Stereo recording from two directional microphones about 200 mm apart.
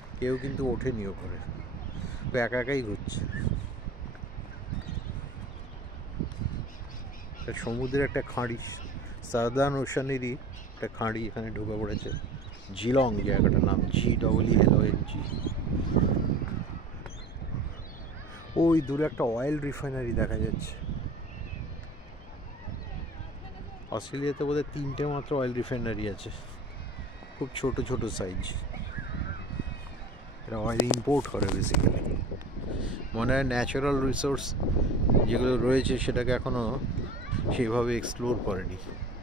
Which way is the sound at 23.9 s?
25° left (ahead or behind).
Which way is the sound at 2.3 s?
15° left (ahead or behind).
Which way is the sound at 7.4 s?
20° left (ahead or behind).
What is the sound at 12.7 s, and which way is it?
Speech, 25° left (ahead or behind).